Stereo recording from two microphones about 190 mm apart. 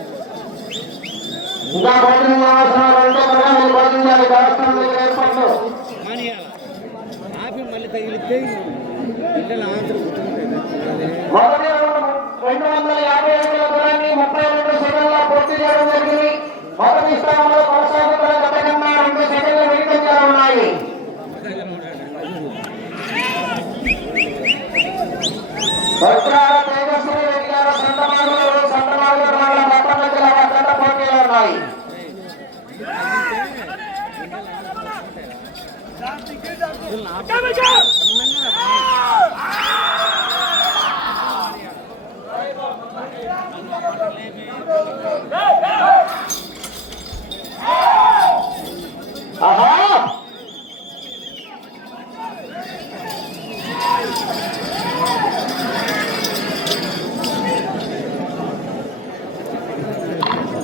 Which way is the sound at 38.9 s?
10° right (ahead or behind).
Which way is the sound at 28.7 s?
60° left (ahead or behind).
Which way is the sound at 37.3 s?
5° right (ahead or behind).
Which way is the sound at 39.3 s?
Centre (ahead or behind).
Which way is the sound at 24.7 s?
5° left (ahead or behind).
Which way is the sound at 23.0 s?
5° left (ahead or behind).